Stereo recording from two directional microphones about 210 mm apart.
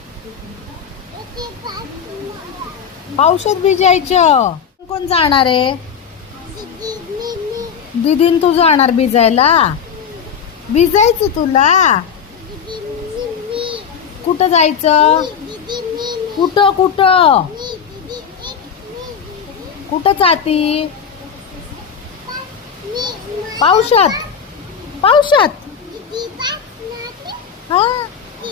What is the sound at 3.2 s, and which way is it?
Speech, 30° left (ahead or behind).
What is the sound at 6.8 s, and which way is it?
Child singing, 20° right (ahead or behind).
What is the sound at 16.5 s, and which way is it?
Speech, 25° left (ahead or behind).